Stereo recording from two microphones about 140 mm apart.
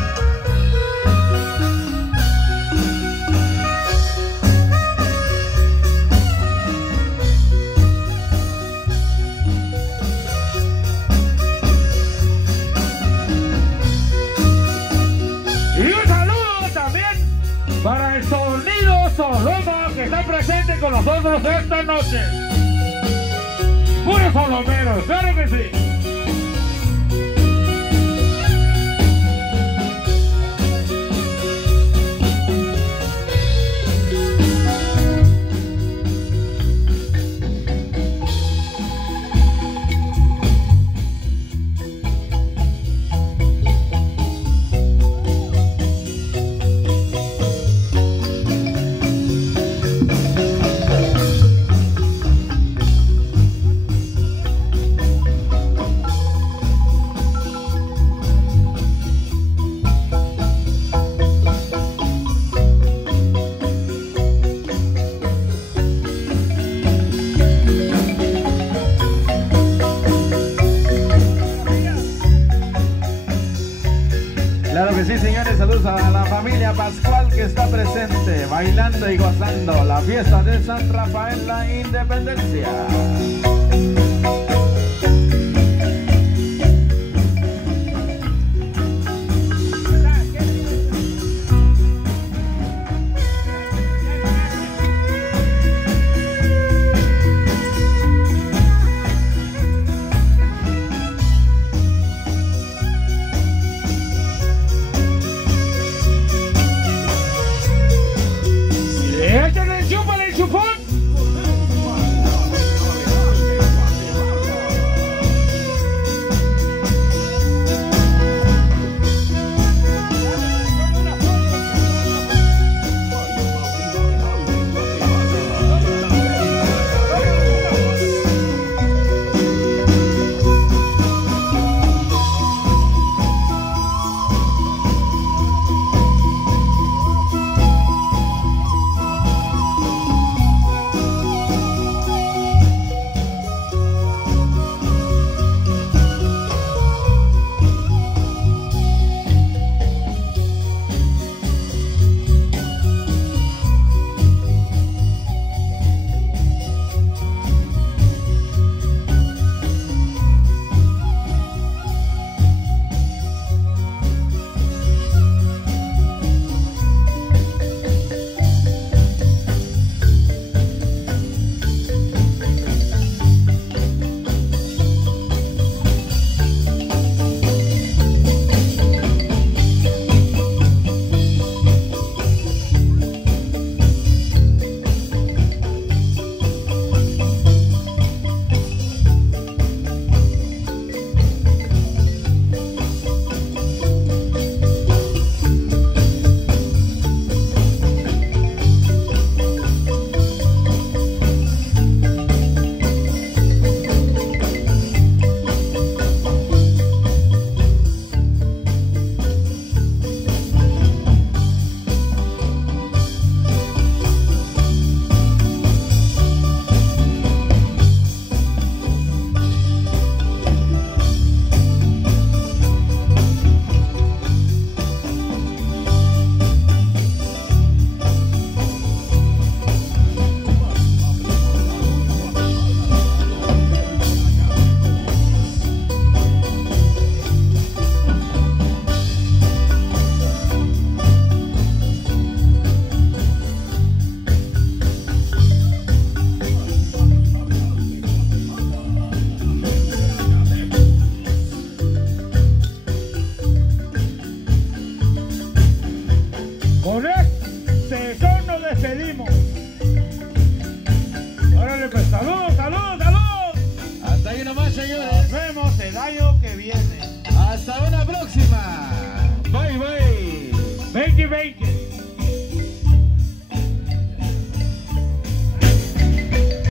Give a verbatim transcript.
Para el sonido Soloma que está presente con nosotros esta noche. Puro solomero, claro que sí. Claro que sí, señores, saludos a la familia Pascual que está presente, bailando y gozando la fiesta de San Rafael, la Independencia. Con este son nos despedimos. Órale pues, salud, salud, salud. Hasta ahí nomás, señores. Nos vemos el año que viene. Hasta una próxima. Bye, bye. veinte veinte.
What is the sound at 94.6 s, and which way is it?
Music, 60° right (ahead or behind).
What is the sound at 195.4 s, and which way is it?
Music, 35° right (ahead or behind).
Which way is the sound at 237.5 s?
35° right (ahead or behind).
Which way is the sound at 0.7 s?
25° right (ahead or behind).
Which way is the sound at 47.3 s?
30° right (ahead or behind).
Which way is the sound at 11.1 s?
30° right (ahead or behind).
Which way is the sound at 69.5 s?
20° right (ahead or behind).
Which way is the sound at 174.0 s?
35° right (ahead or behind).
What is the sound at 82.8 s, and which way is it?
Marimba, 20° right (ahead or behind).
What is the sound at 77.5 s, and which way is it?
Music, 20° right (ahead or behind).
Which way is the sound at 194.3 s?
35° right (ahead or behind).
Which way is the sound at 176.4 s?
35° right (ahead or behind).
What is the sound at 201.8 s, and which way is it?
Music, 30° right (ahead or behind).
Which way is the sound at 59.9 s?
30° right (ahead or behind).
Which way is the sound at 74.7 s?
20° right (ahead or behind).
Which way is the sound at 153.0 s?
35° right (ahead or behind).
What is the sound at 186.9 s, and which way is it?
Music, 35° right (ahead or behind).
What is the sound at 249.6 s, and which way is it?
Music, 30° right (ahead or behind).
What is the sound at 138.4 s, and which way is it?
Music, 30° right (ahead or behind).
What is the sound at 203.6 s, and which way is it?
Marimba, 30° right (ahead or behind).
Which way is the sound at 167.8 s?
35° right (ahead or behind).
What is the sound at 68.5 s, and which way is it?
Marimba, 45° right (ahead or behind).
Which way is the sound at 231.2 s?
35° right (ahead or behind).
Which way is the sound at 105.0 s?
30° right (ahead or behind).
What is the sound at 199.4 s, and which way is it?
Marimba, 30° right (ahead or behind).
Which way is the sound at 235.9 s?
35° right (ahead or behind).